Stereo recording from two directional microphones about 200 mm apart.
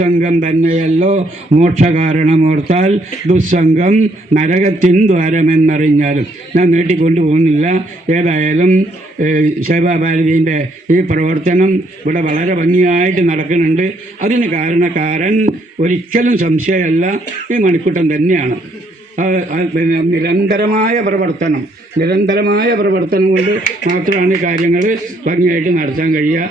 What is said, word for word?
സംഘം തന്നെയല്ലോ മോക്ഷകാരണമോർത്താൽ ദുസ്സംഗം നരകത്തിൻ ദ്വാരമെന്നറിഞ്ഞാലും. ഞാൻ നീട്ടിക്കൊണ്ടു പോകുന്നില്ല. ഏതായാലും ശൈവഭാരതിൻ്റെ ഈ പ്രവർത്തനം ഇവിടെ വളരെ ഭംഗിയായിട്ട് നടക്കുന്നുണ്ട്. അതിന് കാരണക്കാരൻ ഒരിക്കലും സംശയമല്ല, ഈ മണിക്കുട്ടൻ തന്നെയാണ്. പിന്നെ നിരന്തരമായ പ്രവർത്തനം നിരന്തരമായ പ്രവർത്തനം കൊണ്ട് മാത്രമാണ് കാര്യങ്ങൾ ഭംഗിയായിട്ട് നടത്താൻ കഴിയുക.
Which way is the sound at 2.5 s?
40° right (ahead or behind).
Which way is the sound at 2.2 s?
30° right (ahead or behind).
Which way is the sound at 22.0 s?
50° right (ahead or behind).